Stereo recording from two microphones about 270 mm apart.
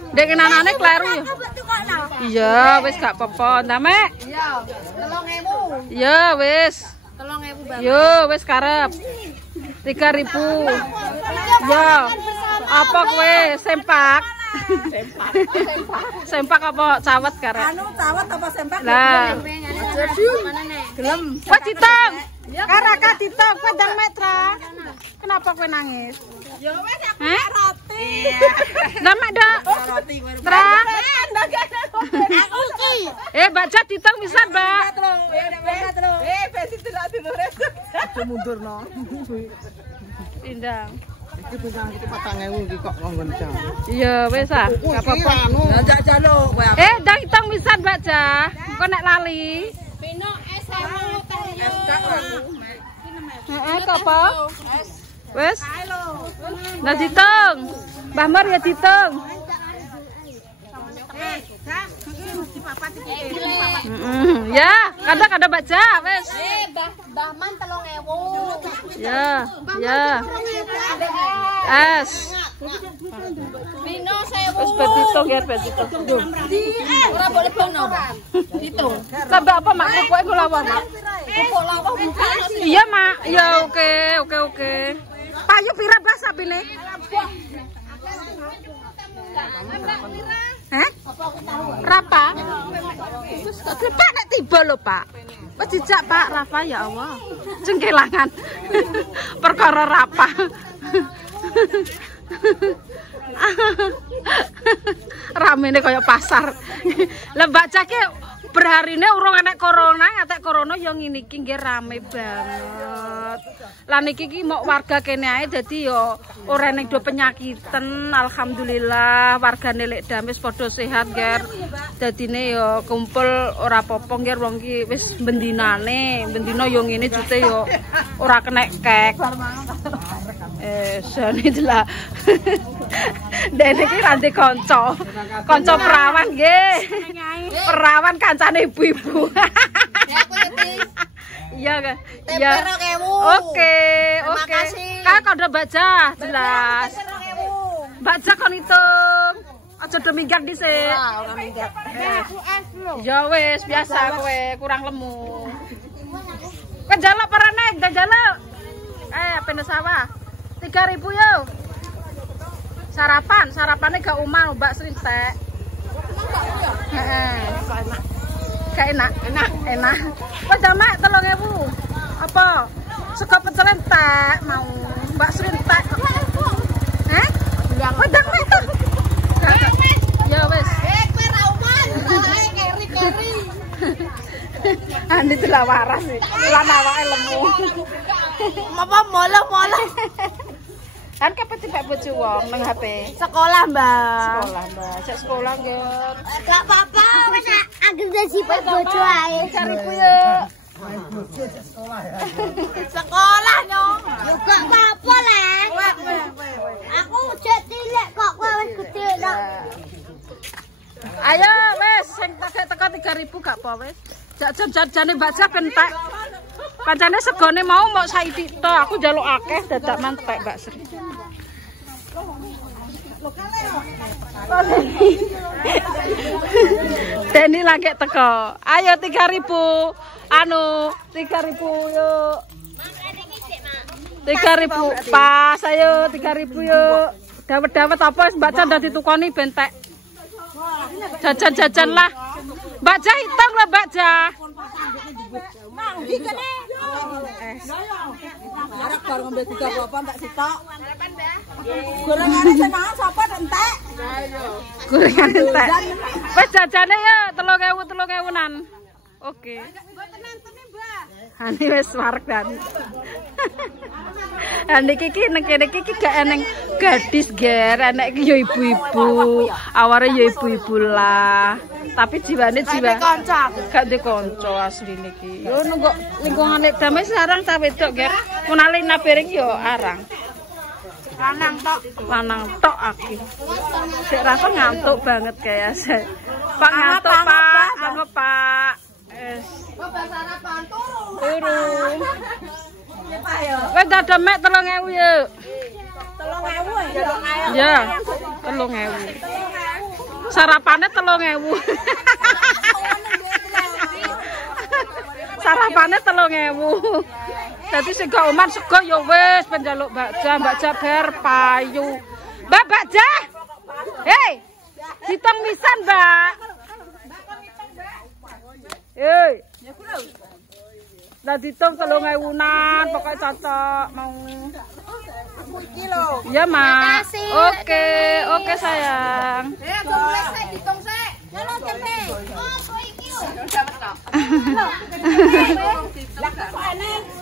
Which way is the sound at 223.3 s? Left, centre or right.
Left.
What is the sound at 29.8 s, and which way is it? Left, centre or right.
Speech, left.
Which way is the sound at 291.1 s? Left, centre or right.
Centre.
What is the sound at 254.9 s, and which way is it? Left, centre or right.
Speech, centre.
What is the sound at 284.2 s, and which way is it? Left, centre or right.
Speech, centre.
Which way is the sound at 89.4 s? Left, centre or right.
Left.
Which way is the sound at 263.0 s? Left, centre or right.
Centre.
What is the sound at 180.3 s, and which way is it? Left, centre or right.
Vehicle, centre.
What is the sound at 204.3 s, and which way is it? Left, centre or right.
Children playing, left.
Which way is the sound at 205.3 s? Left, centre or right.
Left.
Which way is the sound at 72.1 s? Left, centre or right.
Left.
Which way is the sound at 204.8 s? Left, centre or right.
Left.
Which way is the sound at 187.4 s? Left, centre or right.
Right.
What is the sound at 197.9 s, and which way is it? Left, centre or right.
Speech, centre.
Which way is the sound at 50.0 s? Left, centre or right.
Left.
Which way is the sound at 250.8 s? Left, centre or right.
Left.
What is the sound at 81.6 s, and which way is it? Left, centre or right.
Speech, centre.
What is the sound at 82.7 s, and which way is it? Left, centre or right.
A woman's voice, centre.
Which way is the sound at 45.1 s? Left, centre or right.
Left.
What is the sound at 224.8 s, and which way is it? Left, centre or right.
Snake, centre.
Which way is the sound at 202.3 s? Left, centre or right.
Centre.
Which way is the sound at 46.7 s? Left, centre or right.
Centre.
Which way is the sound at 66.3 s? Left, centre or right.
Left.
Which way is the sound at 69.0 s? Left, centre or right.
Centre.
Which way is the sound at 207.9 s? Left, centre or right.
Centre.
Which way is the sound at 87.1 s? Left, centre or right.
Left.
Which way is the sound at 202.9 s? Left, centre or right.
Centre.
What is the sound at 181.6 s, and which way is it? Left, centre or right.
Children playing, centre.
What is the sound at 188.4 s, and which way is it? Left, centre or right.
Speech, centre.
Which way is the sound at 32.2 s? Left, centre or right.
Left.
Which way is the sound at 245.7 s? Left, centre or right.
Centre.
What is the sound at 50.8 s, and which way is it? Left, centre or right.
A woman's voice, centre.